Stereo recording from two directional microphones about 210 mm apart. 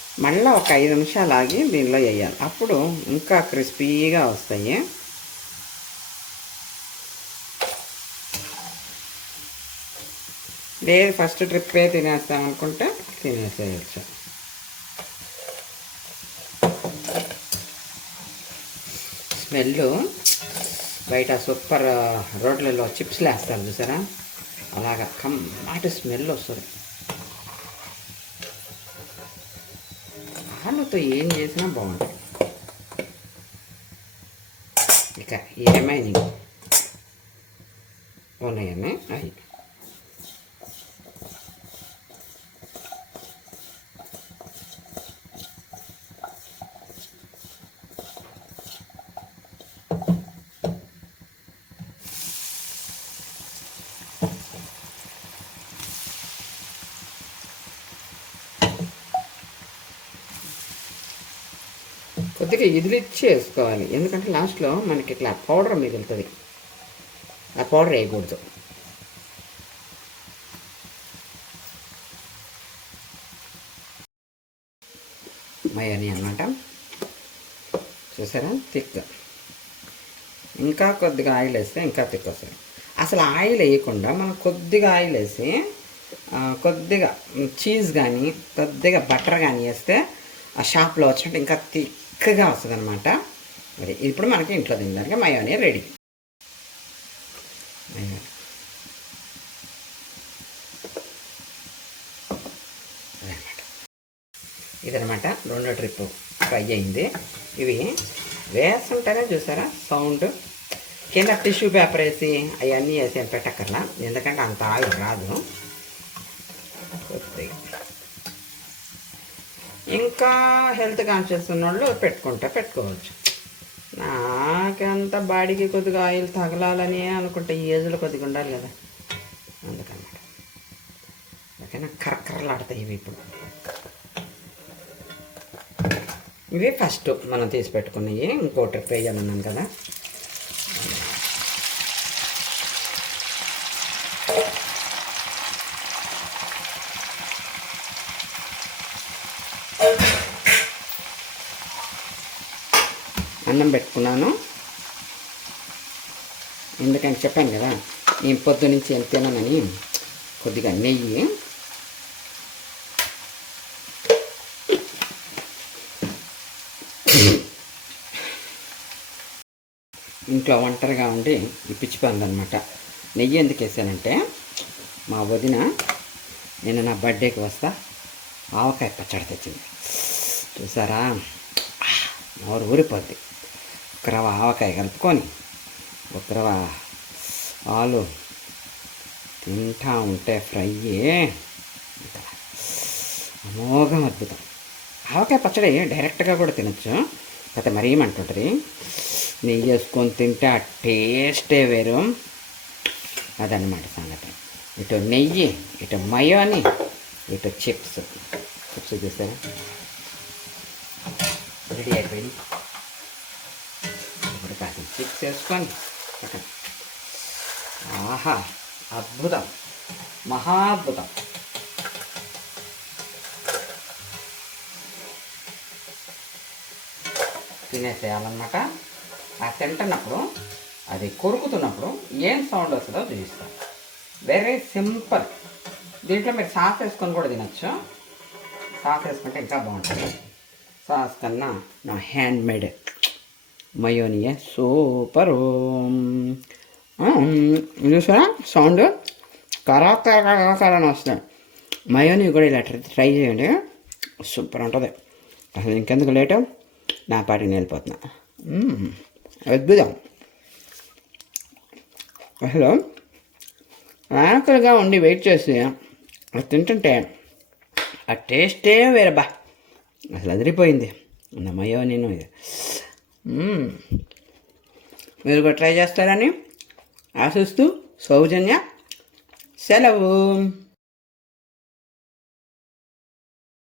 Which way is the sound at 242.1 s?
40° left (ahead or behind).